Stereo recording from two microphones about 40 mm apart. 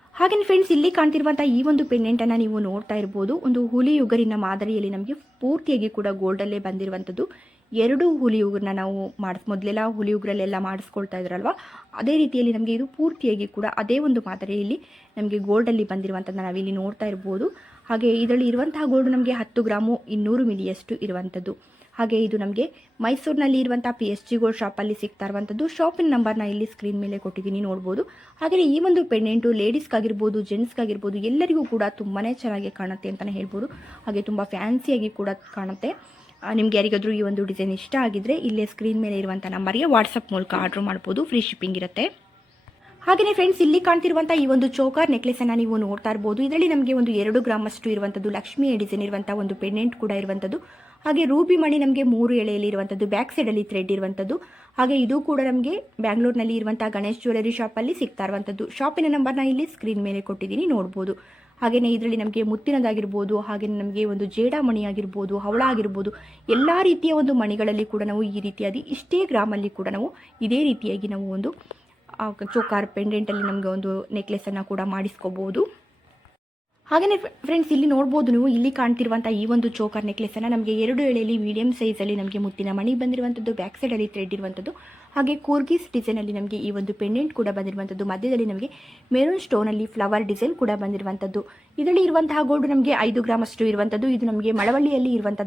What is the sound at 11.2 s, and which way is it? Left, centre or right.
A woman's voice, centre.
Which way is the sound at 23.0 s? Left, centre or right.
Centre.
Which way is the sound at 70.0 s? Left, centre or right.
Centre.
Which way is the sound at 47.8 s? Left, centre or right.
Centre.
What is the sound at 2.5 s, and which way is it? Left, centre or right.
A woman's voice, right.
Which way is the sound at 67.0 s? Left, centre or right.
Centre.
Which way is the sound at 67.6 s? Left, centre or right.
Right.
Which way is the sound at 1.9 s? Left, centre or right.
Centre.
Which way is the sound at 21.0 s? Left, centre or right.
Right.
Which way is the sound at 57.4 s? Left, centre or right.
Right.